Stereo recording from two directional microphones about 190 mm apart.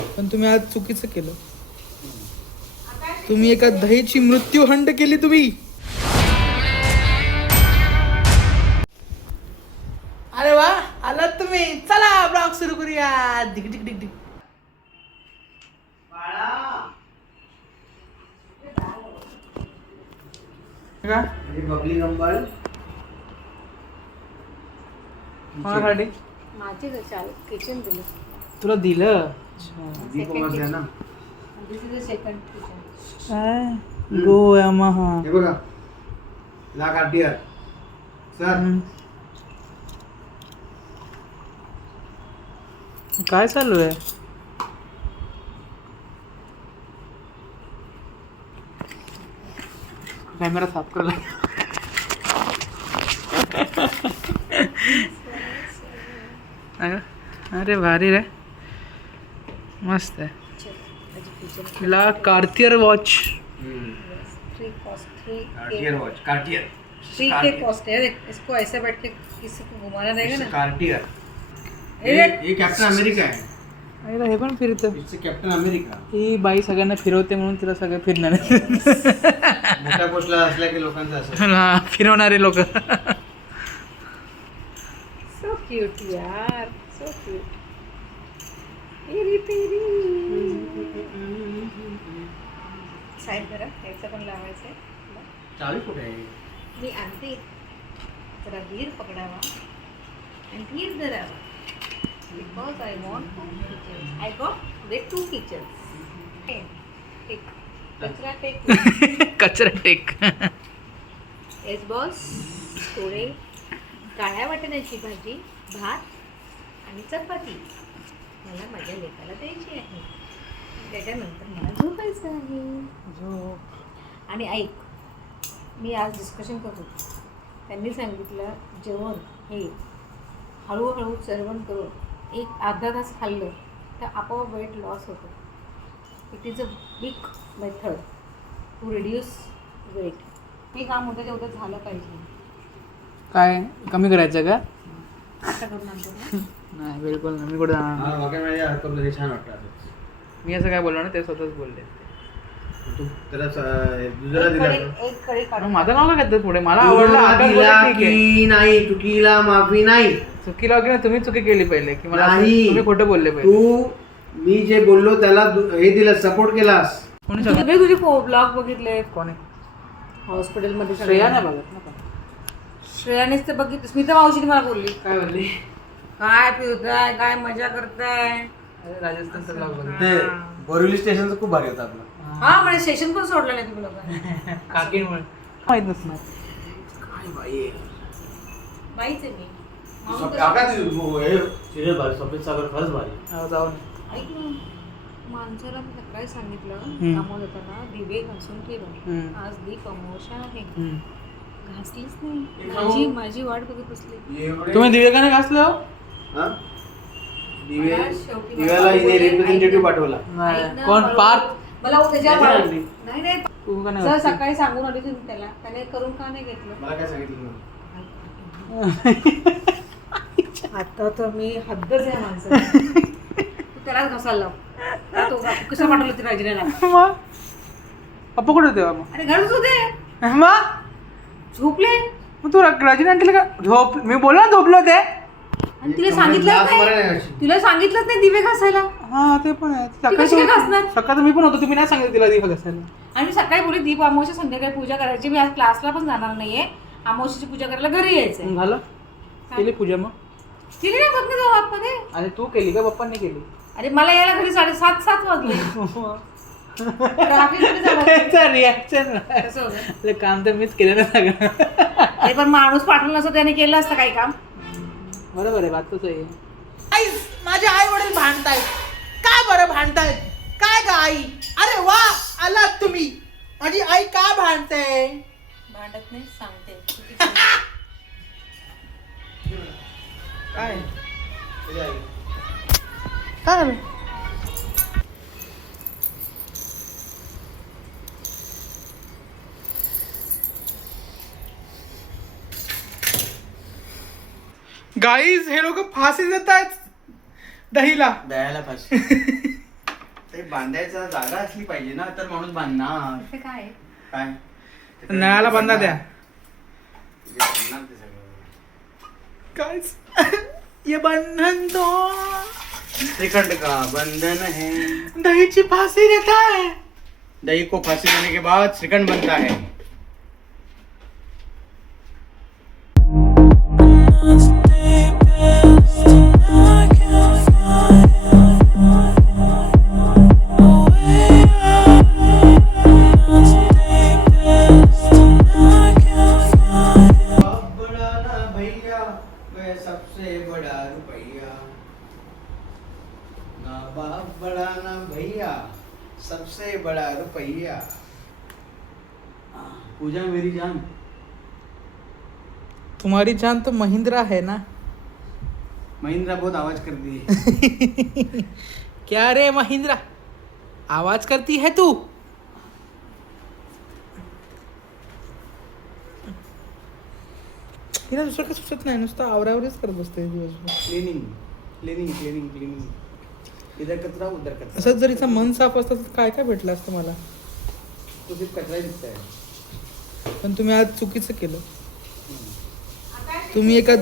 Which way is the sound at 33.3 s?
15° left (ahead or behind).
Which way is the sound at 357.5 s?
40° right (ahead or behind).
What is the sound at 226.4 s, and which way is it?
A man's voice, 5° left (ahead or behind).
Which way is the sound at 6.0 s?
Centre (ahead or behind).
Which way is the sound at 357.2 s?
20° right (ahead or behind).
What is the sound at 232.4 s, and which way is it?
A man's voice, 5° left (ahead or behind).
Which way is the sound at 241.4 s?
35° left (ahead or behind).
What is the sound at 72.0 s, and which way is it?
A man's voice, 5° right (ahead or behind).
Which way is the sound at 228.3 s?
5° left (ahead or behind).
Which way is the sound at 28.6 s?
30° left (ahead or behind).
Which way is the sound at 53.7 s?
30° left (ahead or behind).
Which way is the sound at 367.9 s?
20° left (ahead or behind).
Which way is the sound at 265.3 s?
30° left (ahead or behind).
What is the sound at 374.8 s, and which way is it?
A woman's voice, 60° left (ahead or behind).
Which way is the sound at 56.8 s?
5° right (ahead or behind).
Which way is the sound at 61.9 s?
25° left (ahead or behind).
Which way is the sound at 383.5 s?
65° left (ahead or behind).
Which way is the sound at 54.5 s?
10° left (ahead or behind).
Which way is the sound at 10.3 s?
5° right (ahead or behind).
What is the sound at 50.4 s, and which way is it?
Speech, centre (ahead or behind).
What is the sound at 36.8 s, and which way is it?
Speech, 15° left (ahead or behind).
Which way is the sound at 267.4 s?
5° right (ahead or behind).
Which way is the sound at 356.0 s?
Centre (ahead or behind).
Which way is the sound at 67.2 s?
5° left (ahead or behind).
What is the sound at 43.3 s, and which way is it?
Speech, 15° left (ahead or behind).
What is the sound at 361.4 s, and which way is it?
A woman's voice, 30° right (ahead or behind).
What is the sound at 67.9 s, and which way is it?
Speech, 50° left (ahead or behind).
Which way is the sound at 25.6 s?
10° left (ahead or behind).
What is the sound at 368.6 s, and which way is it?
A woman's voice, 55° left (ahead or behind).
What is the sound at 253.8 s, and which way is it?
A woman's voice, 5° left (ahead or behind).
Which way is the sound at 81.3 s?
5° left (ahead or behind).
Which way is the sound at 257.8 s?
40° left (ahead or behind).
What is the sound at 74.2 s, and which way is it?
Speech, 20° left (ahead or behind).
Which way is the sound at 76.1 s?
20° left (ahead or behind).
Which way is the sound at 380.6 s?
60° left (ahead or behind).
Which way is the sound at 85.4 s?
5° right (ahead or behind).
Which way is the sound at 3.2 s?
60° left (ahead or behind).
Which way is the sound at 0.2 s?
60° left (ahead or behind).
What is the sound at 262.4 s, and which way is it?
A woman's voice, 5° left (ahead or behind).